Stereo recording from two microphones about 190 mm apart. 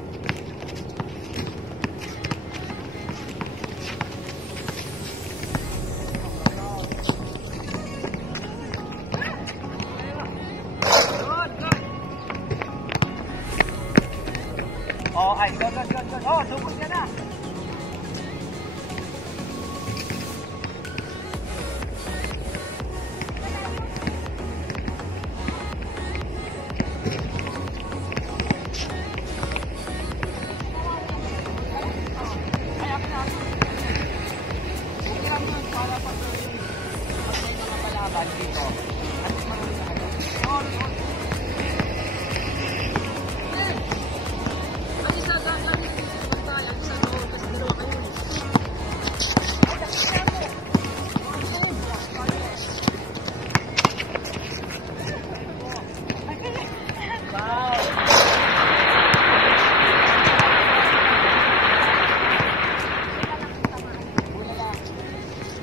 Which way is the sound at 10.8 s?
20° right (ahead or behind).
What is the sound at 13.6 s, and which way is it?
Music, 50° left (ahead or behind).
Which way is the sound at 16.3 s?
15° left (ahead or behind).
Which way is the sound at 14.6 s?
60° left (ahead or behind).